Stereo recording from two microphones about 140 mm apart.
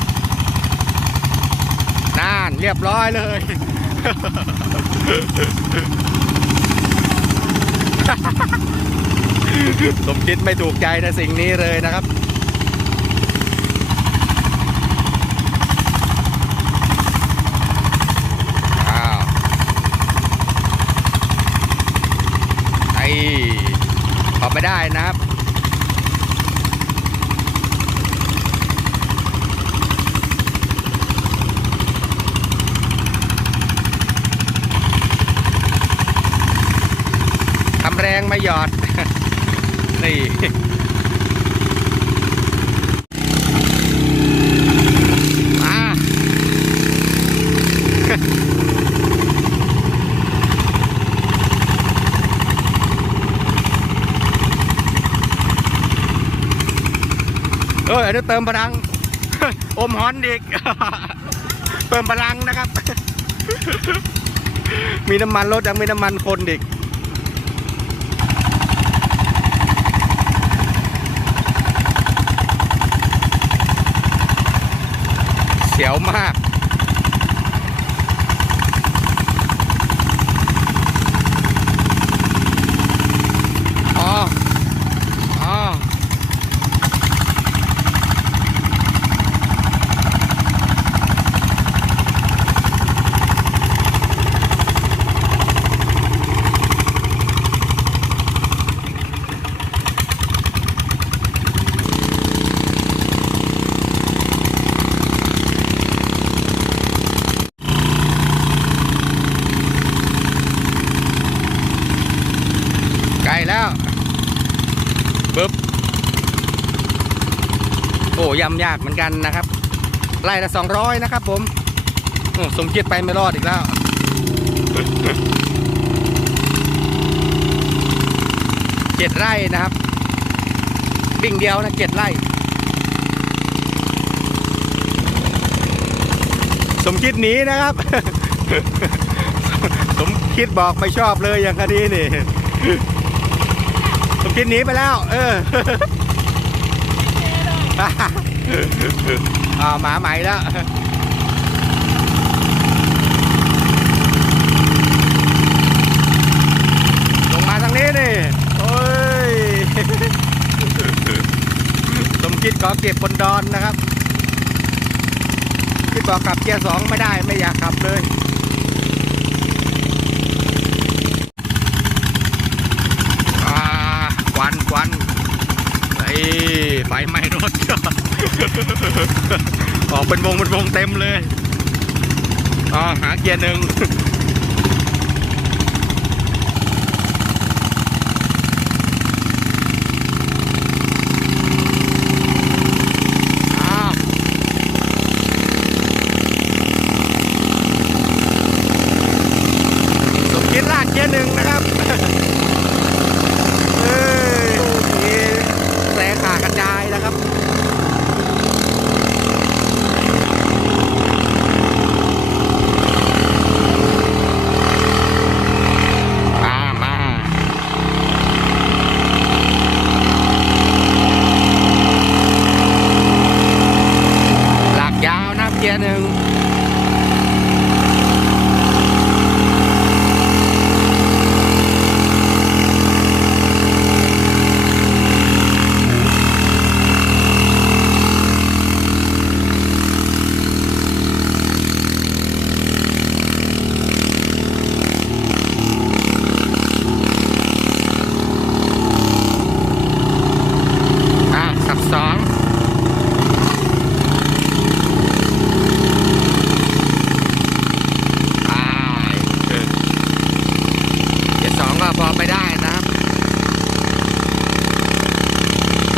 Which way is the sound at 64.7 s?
5° right (ahead or behind).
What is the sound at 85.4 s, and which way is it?
Vehicle, 5° right (ahead or behind).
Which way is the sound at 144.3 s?
5° right (ahead or behind).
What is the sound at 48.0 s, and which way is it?
Vehicle, 5° right (ahead or behind).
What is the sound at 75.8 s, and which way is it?
Speech, 5° right (ahead or behind).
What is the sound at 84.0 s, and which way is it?
Vehicle, 5° right (ahead or behind).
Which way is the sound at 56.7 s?
90° right.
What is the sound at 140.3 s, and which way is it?
Speech, 10° right (ahead or behind).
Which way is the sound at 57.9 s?
5° right (ahead or behind).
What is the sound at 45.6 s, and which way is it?
Vehicle, 5° right (ahead or behind).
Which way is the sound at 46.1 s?
30° right (ahead or behind).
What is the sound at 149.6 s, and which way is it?
Speech, 5° right (ahead or behind).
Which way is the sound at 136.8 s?
5° right (ahead or behind).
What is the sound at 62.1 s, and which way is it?
Speech, 5° right (ahead or behind).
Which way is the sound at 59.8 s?
5° right (ahead or behind).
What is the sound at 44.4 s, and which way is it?
Vehicle, 35° right (ahead or behind).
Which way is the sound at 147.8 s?
Centre (ahead or behind).